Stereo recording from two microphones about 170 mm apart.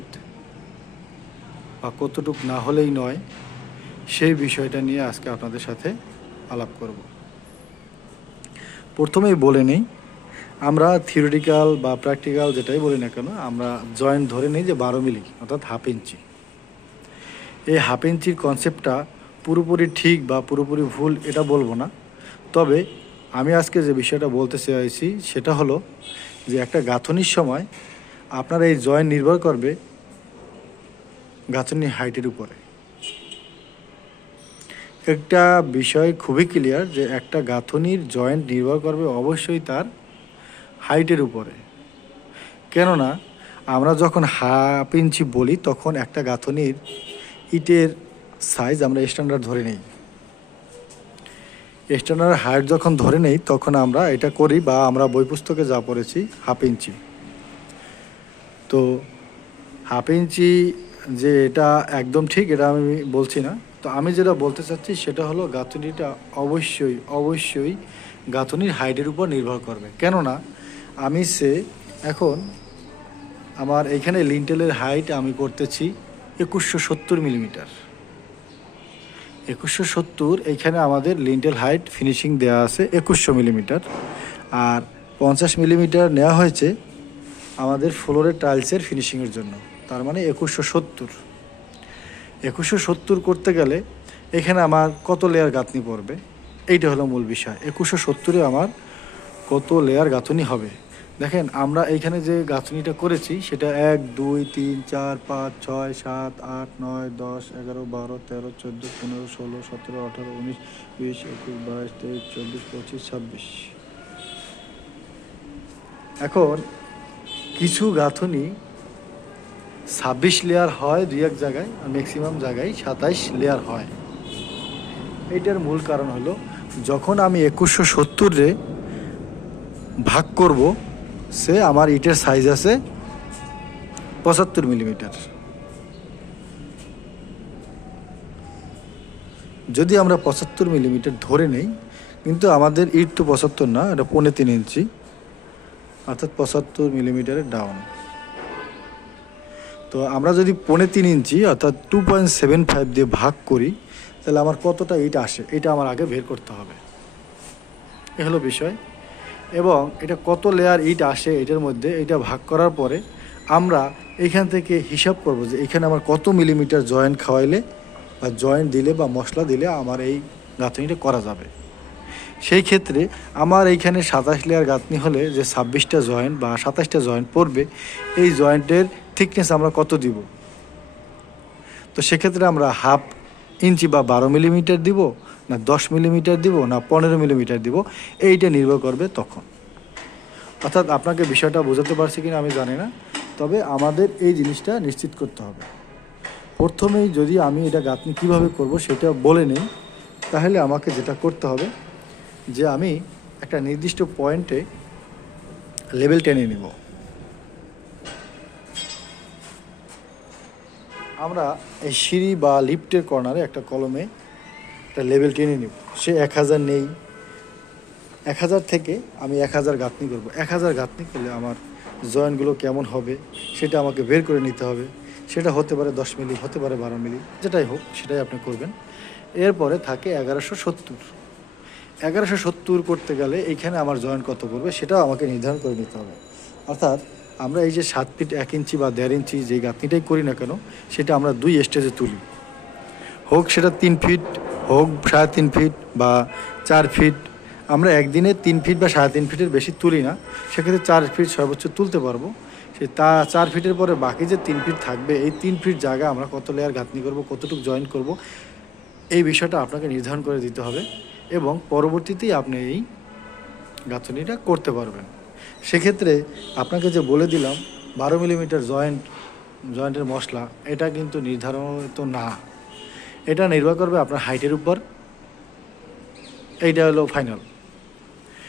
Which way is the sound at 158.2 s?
5° left (ahead or behind).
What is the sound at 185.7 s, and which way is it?
A man's voice, 15° left (ahead or behind).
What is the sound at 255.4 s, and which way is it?
A man's voice, centre (ahead or behind).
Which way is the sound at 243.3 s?
25° left (ahead or behind).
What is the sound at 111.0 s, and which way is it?
Speech, 40° right (ahead or behind).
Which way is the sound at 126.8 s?
10° left (ahead or behind).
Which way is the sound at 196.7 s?
30° left (ahead or behind).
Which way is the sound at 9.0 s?
15° left (ahead or behind).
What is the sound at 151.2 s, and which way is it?
Speech, 35° left (ahead or behind).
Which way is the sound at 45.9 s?
5° left (ahead or behind).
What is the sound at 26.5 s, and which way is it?
A man's voice, 5° left (ahead or behind).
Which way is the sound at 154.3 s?
15° left (ahead or behind).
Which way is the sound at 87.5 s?
5° left (ahead or behind).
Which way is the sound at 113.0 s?
40° right (ahead or behind).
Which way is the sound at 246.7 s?
40° left (ahead or behind).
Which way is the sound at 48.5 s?
20° left (ahead or behind).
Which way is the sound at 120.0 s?
5° right (ahead or behind).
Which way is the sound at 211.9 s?
15° right (ahead or behind).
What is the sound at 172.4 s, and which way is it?
Speech, centre (ahead or behind).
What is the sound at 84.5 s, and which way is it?
Speech, 25° left (ahead or behind).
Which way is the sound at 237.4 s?
10° left (ahead or behind).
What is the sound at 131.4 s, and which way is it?
Speech, 20° left (ahead or behind).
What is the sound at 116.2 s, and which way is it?
Speech, 25° right (ahead or behind).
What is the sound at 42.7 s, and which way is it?
Speech, 10° left (ahead or behind).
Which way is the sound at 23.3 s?
10° left (ahead or behind).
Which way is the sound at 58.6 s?
30° left (ahead or behind).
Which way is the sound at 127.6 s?
35° left (ahead or behind).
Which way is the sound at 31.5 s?
5° left (ahead or behind).